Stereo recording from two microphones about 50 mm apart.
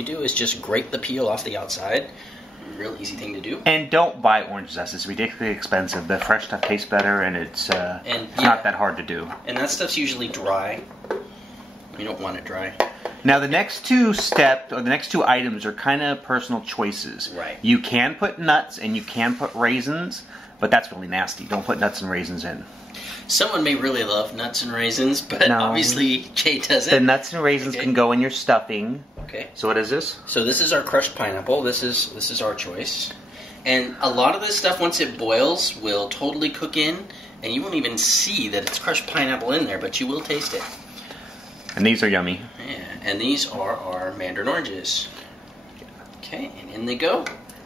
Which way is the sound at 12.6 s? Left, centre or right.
Right.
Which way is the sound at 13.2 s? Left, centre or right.
Centre.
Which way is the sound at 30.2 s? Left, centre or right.
Left.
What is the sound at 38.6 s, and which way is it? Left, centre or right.
Speech, centre.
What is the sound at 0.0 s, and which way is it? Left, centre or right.
Speech, left.